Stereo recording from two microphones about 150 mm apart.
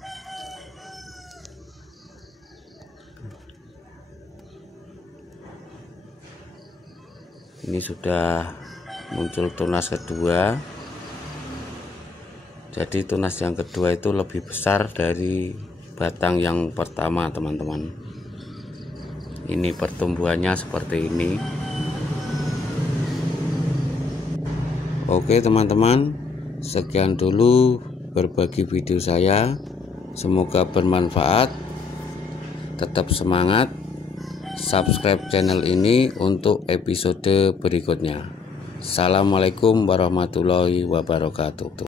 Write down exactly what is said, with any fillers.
Ini sudah muncul tunas kedua. Jadi tunas yang kedua itu lebih besar dari batang yang pertama, teman-teman. Ini pertumbuhannya seperti ini. Oke teman-teman, sekian dulu berbagi video saya. Semoga bermanfaat. Tetap semangat. Subscribe channel ini untuk episode berikutnya. Assalamualaikum warahmatullahi wabarakatuh.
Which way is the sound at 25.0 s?
45° left (ahead or behind).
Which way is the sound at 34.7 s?
40° left (ahead or behind).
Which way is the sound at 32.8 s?
35° left (ahead or behind).